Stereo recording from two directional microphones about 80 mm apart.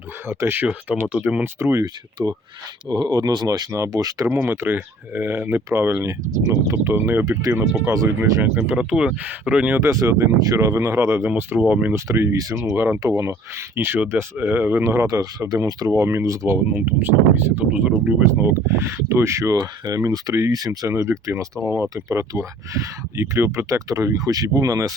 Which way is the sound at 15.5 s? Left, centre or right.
Right.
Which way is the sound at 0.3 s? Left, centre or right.
Right.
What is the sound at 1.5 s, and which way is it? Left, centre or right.
Speech, right.